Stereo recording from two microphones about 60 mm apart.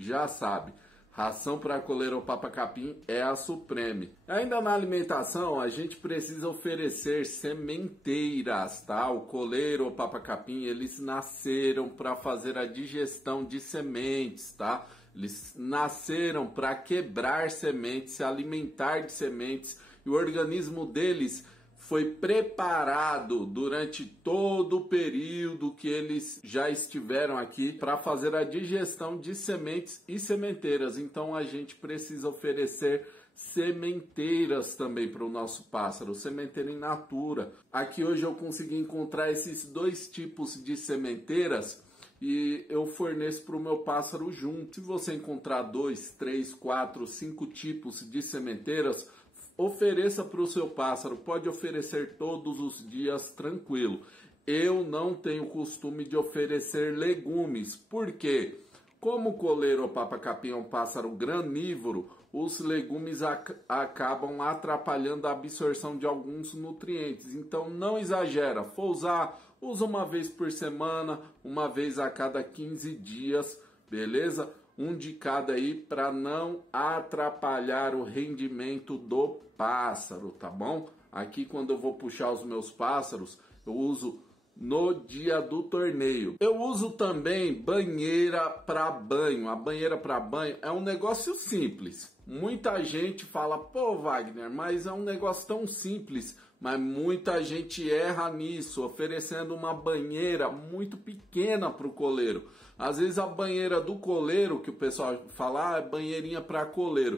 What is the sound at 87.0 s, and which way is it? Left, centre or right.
A man's voice, left.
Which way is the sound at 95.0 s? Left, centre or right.
Left.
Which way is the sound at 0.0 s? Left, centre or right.
Left.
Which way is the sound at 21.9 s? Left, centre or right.
Centre.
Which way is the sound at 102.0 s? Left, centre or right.
Centre.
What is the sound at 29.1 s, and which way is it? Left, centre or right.
A man's voice, centre.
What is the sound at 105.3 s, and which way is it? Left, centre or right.
Speech, centre.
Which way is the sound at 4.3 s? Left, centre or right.
Left.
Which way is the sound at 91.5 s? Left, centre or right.
Left.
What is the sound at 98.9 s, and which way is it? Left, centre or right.
Speech, left.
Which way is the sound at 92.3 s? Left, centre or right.
Centre.